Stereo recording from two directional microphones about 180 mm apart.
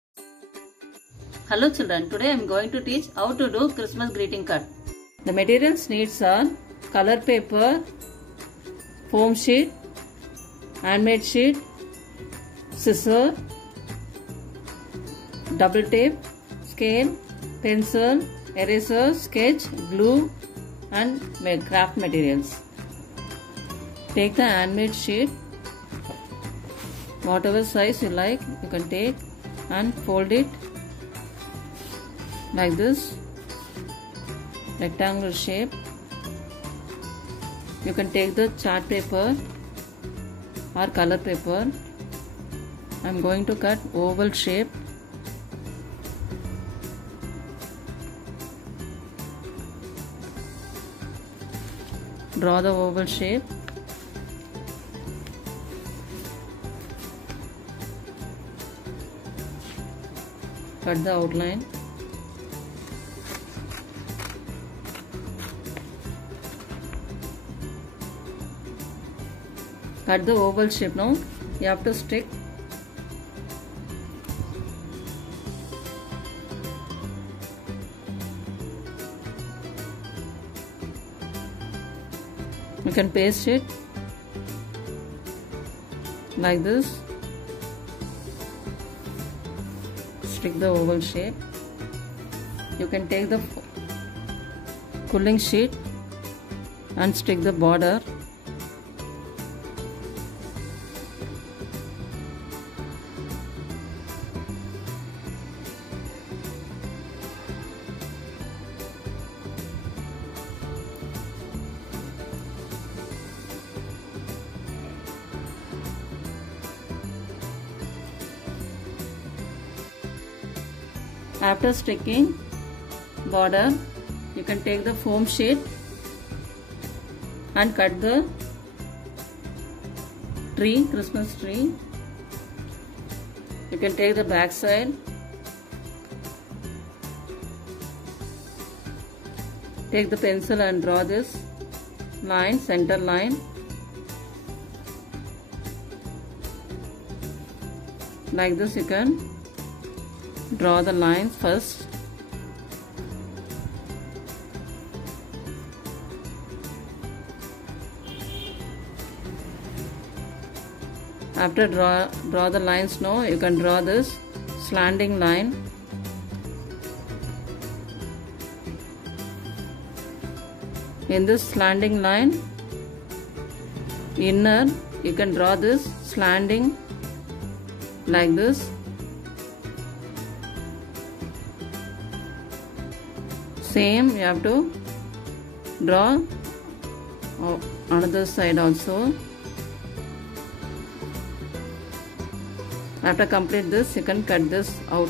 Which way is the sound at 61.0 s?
60° left (ahead or behind).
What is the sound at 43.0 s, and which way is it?
Speech, 65° left (ahead or behind).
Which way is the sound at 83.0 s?
60° left (ahead or behind).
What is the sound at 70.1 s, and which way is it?
Speech, 50° left (ahead or behind).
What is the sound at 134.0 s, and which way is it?
Speech, 65° left (ahead or behind).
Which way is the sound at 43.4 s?
60° left (ahead or behind).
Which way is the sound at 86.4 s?
65° left (ahead or behind).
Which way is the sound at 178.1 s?
60° left (ahead or behind).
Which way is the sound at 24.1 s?
55° left (ahead or behind).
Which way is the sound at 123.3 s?
50° left (ahead or behind).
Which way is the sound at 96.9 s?
70° left (ahead or behind).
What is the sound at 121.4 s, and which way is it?
A woman's voice, 45° left (ahead or behind).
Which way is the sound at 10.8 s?
50° left (ahead or behind).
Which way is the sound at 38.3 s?
55° left (ahead or behind).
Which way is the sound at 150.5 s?
65° left (ahead or behind).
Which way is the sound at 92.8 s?
65° left (ahead or behind).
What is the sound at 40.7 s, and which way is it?
Speech, 55° left (ahead or behind).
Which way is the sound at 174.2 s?
55° left (ahead or behind).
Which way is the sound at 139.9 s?
65° left (ahead or behind).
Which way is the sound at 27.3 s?
55° left (ahead or behind).